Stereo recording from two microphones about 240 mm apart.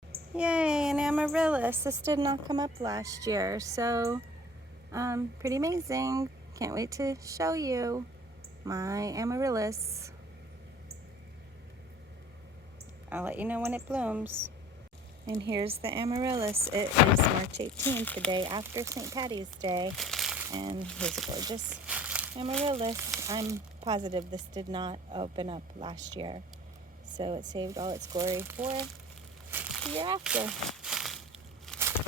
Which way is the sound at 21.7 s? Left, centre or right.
Centre.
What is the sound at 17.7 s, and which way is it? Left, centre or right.
Speech, centre.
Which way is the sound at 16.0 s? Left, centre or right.
Centre.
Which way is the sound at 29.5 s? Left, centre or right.
Centre.